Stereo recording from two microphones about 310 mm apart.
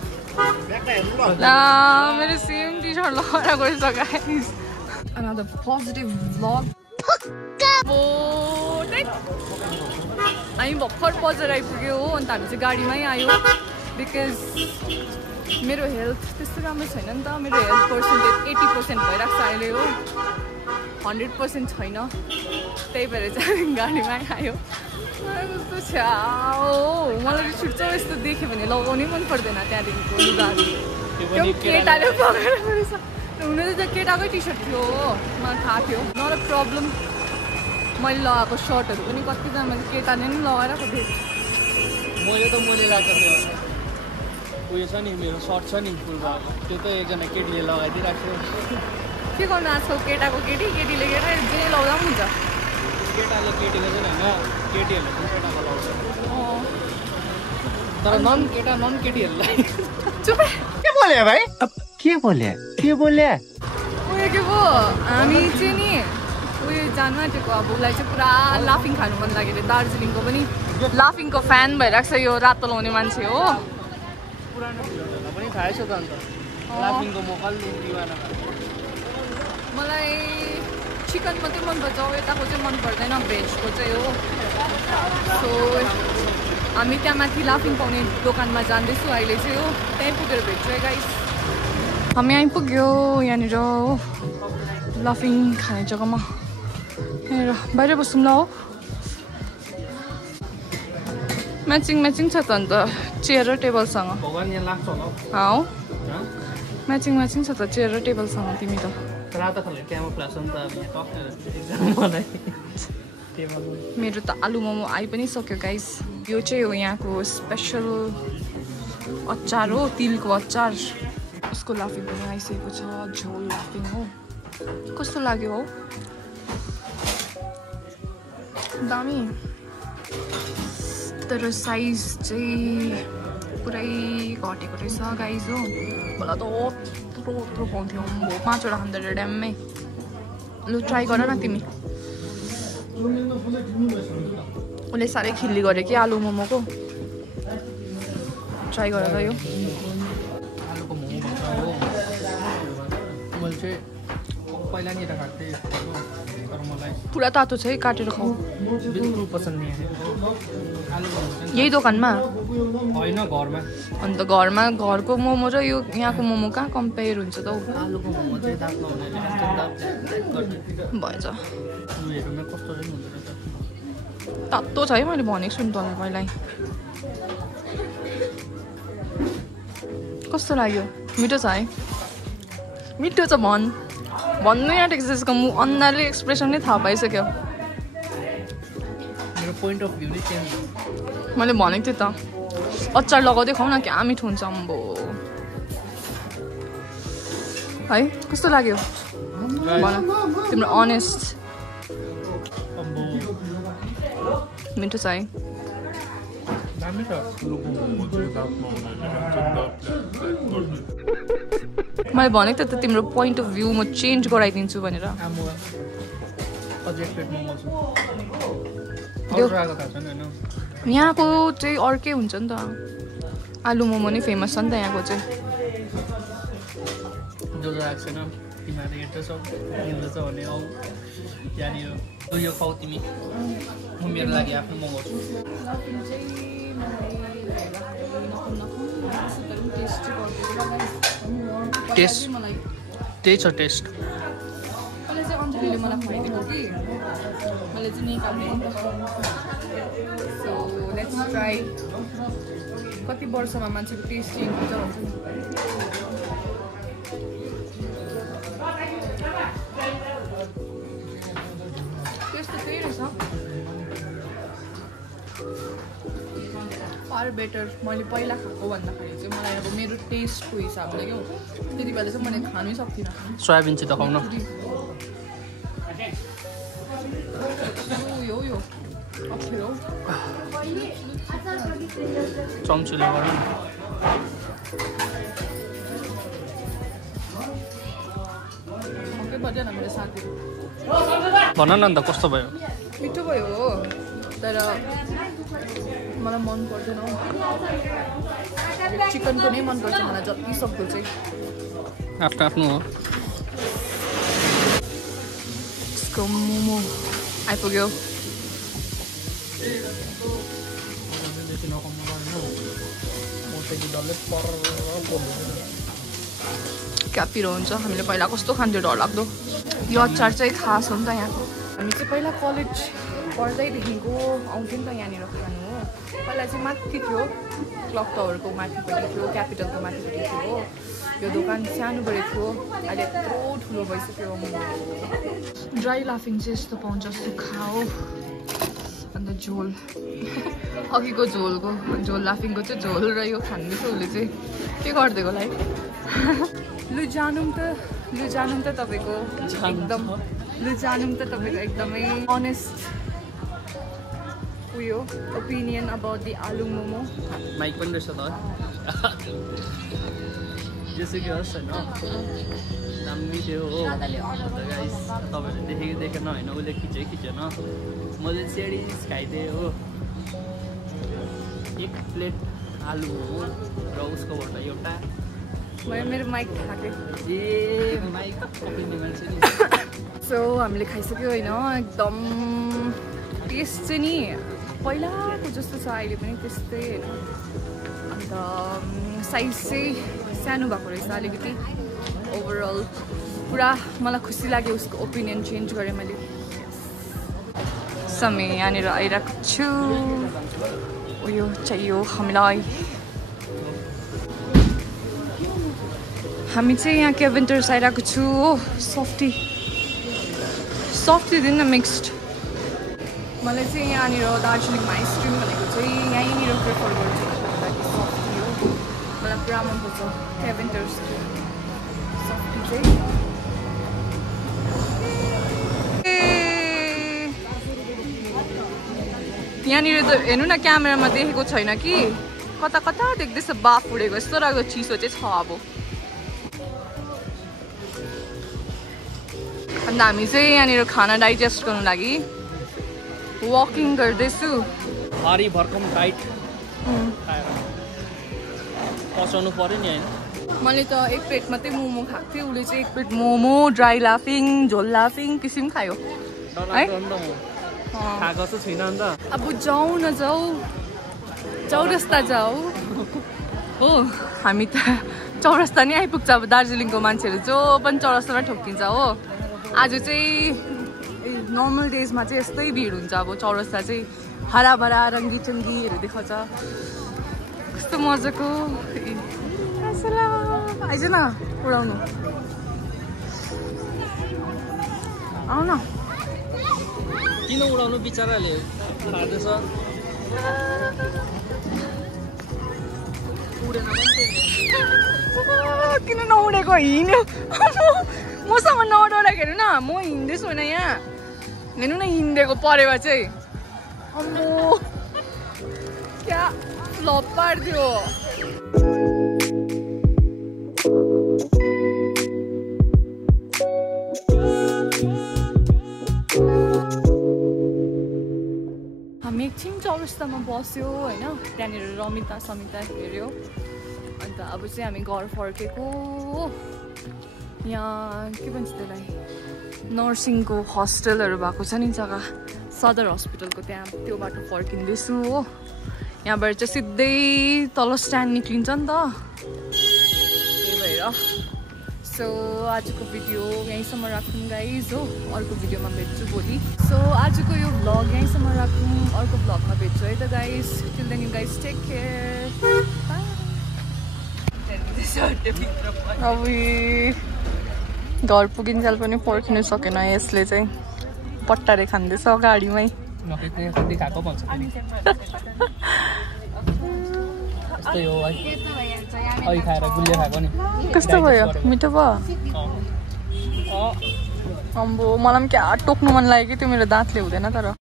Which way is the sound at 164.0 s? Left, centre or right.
Centre.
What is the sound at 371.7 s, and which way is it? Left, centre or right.
Speech, centre.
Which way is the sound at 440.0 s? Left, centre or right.
Centre.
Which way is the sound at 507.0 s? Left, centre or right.
Centre.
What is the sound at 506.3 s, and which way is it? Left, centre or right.
Music, centre.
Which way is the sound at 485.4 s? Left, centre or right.
Centre.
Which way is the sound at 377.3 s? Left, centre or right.
Centre.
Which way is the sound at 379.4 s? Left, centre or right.
Centre.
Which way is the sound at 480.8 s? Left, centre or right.
Centre.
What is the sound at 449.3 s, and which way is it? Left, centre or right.
Speech, right.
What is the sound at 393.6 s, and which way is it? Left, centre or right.
A woman's voice, centre.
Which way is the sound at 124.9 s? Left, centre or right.
Centre.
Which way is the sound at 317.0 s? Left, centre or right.
Centre.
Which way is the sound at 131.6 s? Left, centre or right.
Centre.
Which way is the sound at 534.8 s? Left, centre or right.
Centre.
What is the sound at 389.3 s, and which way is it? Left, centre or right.
Speech, centre.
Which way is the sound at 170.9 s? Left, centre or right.
Centre.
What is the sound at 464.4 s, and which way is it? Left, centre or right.
A woman's voice, centre.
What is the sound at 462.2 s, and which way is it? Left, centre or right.
Speech, centre.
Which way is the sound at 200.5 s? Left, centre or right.
Centre.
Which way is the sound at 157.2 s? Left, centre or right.
Centre.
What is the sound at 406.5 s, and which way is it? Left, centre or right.
A woman's voice, centre.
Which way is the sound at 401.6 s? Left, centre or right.
Centre.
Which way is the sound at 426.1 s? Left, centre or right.
Centre.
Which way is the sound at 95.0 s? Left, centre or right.
Centre.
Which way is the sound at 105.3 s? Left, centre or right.
Centre.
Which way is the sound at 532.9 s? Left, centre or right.
Right.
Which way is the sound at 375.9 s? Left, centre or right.
Centre.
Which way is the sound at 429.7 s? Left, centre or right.
Centre.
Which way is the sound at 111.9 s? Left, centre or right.
Centre.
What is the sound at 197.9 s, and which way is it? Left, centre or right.
Speech, centre.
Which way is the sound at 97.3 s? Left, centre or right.
Centre.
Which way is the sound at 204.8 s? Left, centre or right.
Centre.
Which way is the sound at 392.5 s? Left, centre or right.
Centre.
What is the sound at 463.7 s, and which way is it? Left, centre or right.
Speech, left.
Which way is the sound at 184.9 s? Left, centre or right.
Centre.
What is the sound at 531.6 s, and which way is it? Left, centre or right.
Speech, centre.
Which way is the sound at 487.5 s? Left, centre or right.
Centre.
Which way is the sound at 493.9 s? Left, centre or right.
Right.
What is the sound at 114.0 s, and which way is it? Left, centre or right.
Speech, centre.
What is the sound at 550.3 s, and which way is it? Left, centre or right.
Speech, centre.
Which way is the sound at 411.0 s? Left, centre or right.
Centre.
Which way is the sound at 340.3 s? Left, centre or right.
Centre.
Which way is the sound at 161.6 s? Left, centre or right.
Centre.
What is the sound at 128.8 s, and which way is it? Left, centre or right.
Speech, centre.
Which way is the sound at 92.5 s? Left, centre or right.
Centre.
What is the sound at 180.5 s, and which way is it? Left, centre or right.
Speech, centre.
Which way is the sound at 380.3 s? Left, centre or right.
Centre.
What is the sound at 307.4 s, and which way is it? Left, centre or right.
Speech, centre.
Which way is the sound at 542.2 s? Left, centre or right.
Centre.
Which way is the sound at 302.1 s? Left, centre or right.
Centre.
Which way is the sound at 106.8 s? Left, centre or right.
Centre.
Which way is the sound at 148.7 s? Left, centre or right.
Centre.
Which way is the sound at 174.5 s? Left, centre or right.
Centre.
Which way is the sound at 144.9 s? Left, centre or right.
Centre.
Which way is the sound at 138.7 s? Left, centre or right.
Centre.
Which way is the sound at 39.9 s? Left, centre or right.
Centre.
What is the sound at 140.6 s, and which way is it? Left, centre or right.
A woman's voice, centre.